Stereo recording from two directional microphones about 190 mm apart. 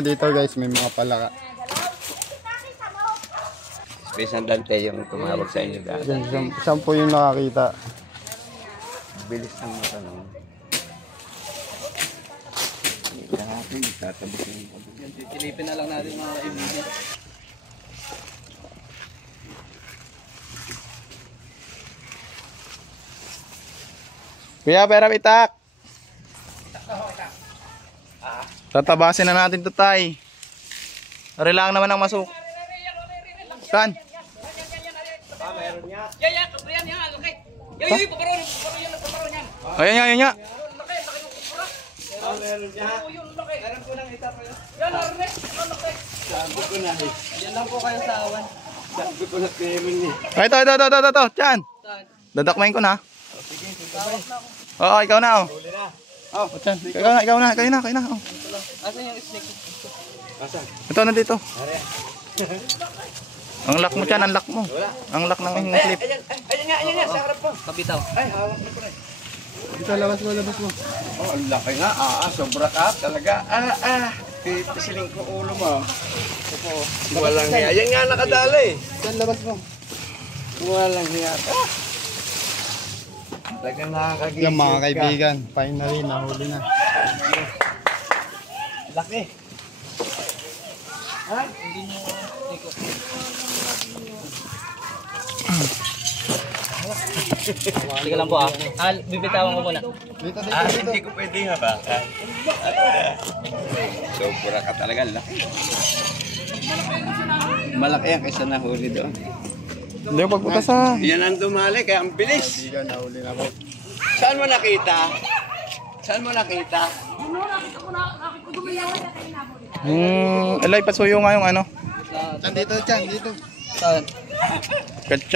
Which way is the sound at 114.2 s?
65° left (ahead or behind).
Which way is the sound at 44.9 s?
10° right (ahead or behind).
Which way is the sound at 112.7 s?
35° left (ahead or behind).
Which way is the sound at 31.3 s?
5° left (ahead or behind).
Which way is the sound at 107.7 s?
55° left (ahead or behind).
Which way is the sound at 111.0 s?
65° left (ahead or behind).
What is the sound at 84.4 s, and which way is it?
Speech, 55° left (ahead or behind).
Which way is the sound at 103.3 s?
25° left (ahead or behind).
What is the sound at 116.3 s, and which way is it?
Speech, 45° left (ahead or behind).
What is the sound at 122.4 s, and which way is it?
A man's voice, 65° left (ahead or behind).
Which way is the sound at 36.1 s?
65° left (ahead or behind).